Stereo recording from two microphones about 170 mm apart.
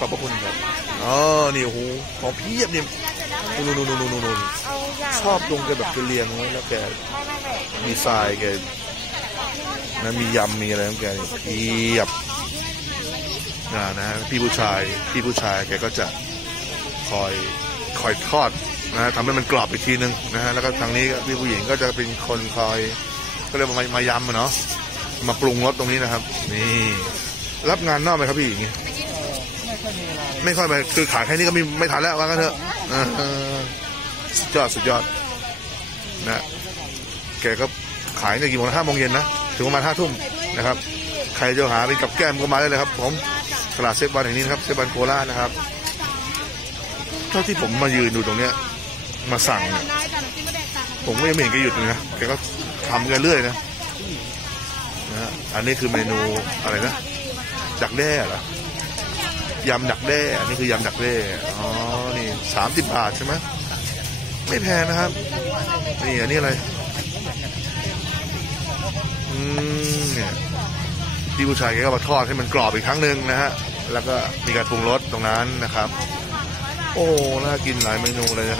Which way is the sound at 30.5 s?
5° right (ahead or behind).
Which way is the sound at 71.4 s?
Centre (ahead or behind).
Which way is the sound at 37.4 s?
5° right (ahead or behind).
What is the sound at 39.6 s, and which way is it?
Speech, centre (ahead or behind).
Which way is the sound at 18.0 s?
5° right (ahead or behind).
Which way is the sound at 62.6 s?
5° right (ahead or behind).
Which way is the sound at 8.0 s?
15° left (ahead or behind).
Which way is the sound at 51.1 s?
Centre (ahead or behind).